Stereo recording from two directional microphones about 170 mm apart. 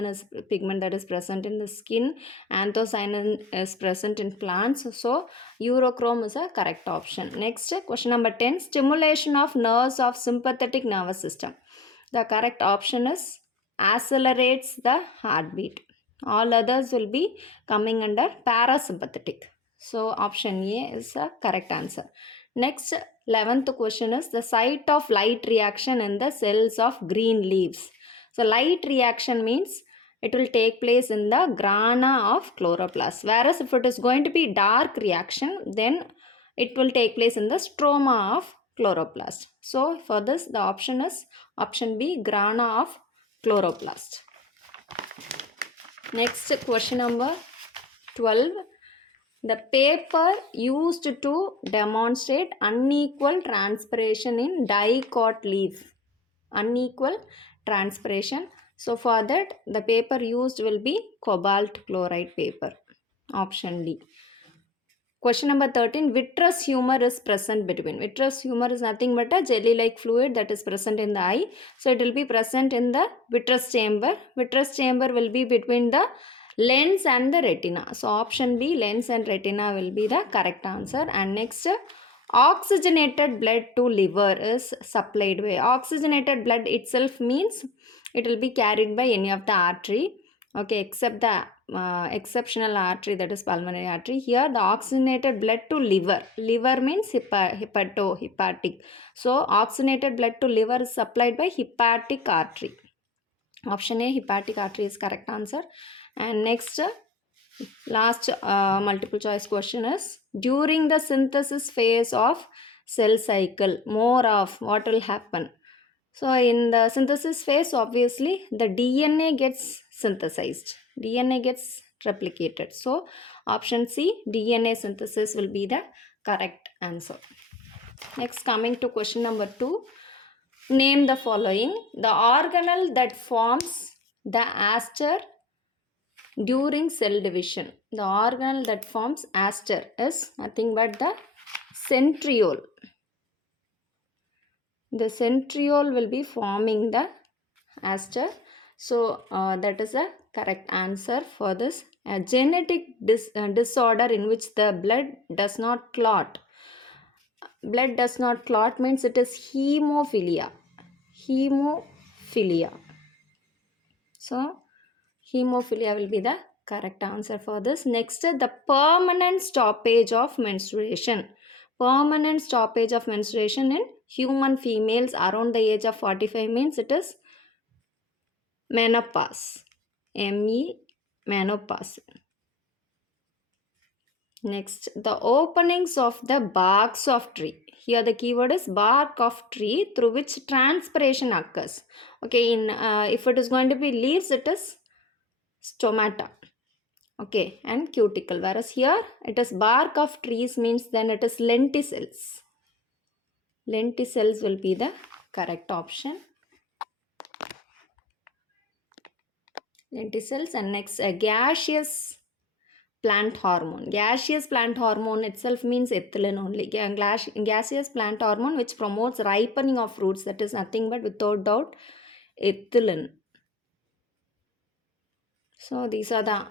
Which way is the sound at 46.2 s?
30° left (ahead or behind).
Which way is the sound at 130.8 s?
30° left (ahead or behind).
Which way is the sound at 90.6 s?
35° left (ahead or behind).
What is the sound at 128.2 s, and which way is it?
Speech, 30° left (ahead or behind).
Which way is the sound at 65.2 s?
30° left (ahead or behind).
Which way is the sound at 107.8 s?
35° left (ahead or behind).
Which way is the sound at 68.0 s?
30° left (ahead or behind).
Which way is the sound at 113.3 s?
35° left (ahead or behind).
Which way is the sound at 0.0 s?
30° left (ahead or behind).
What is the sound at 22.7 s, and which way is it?
Speech, 30° left (ahead or behind).